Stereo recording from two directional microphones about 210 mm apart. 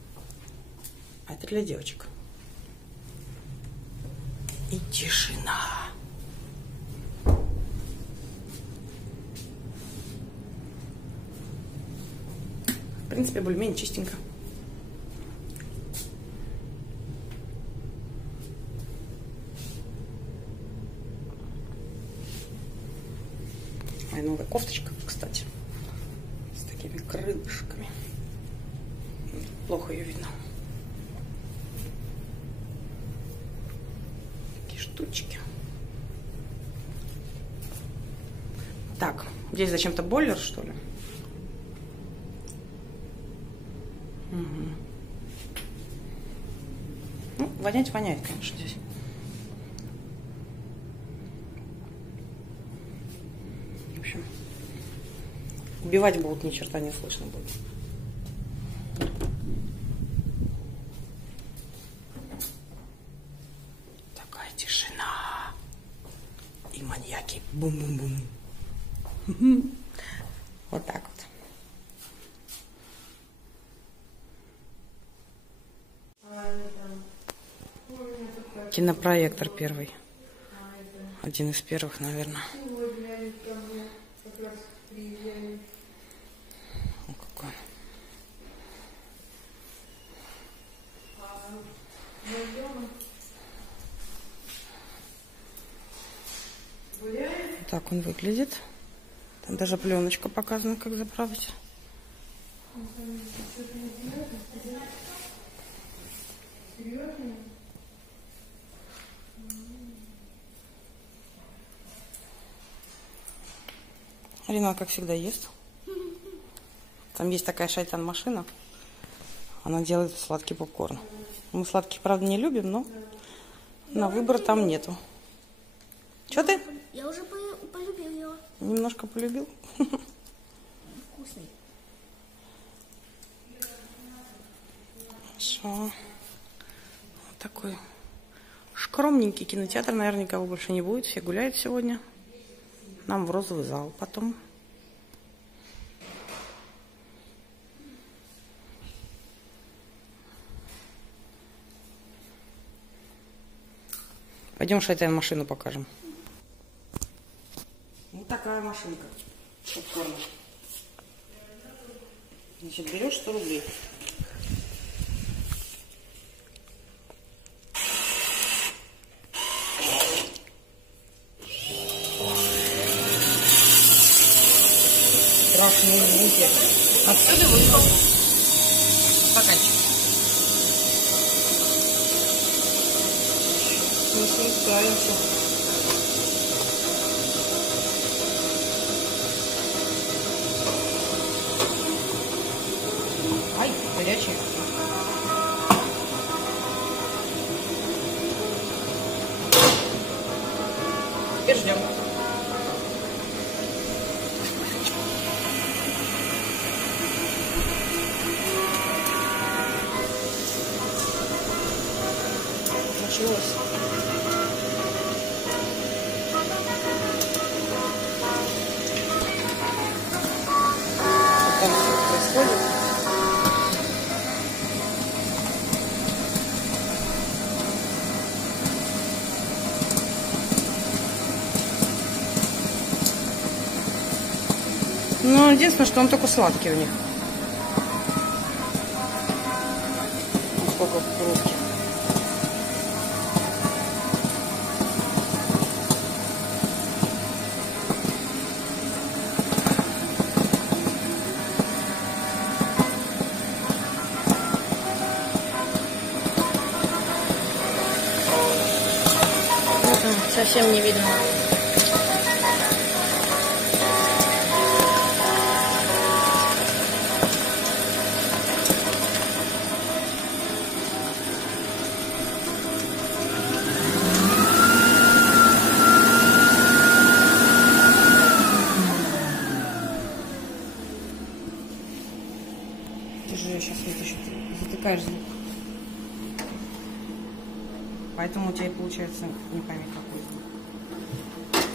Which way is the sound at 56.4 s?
10° right (ahead or behind).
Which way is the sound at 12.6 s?
15° right (ahead or behind).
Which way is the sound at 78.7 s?
5° left (ahead or behind).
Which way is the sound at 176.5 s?
10° right (ahead or behind).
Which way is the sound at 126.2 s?
Centre (ahead or behind).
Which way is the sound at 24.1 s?
Centre (ahead or behind).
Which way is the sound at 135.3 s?
5° left (ahead or behind).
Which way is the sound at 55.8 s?
5° left (ahead or behind).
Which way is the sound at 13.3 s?
Centre (ahead or behind).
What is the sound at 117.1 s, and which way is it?
Speech, centre (ahead or behind).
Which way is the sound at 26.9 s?
5° right (ahead or behind).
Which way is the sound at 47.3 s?
5° left (ahead or behind).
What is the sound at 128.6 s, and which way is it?
Speech, centre (ahead or behind).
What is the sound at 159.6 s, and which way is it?
Speech, 20° left (ahead or behind).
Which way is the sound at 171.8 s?
10° right (ahead or behind).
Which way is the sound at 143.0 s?
10° left (ahead or behind).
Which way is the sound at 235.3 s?
5° left (ahead or behind).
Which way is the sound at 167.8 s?
10° right (ahead or behind).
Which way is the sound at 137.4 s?
Centre (ahead or behind).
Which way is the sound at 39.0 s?
Centre (ahead or behind).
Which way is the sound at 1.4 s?
5° right (ahead or behind).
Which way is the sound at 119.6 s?
Centre (ahead or behind).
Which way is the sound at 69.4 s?
Centre (ahead or behind).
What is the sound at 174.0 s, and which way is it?
Wood, 10° right (ahead or behind).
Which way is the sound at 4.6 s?
Centre (ahead or behind).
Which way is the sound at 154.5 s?
5° left (ahead or behind).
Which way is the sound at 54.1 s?
5° left (ahead or behind).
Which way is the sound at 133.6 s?
15° left (ahead or behind).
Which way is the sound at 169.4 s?
10° right (ahead or behind).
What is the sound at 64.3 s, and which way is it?
Whispering, 5° left (ahead or behind).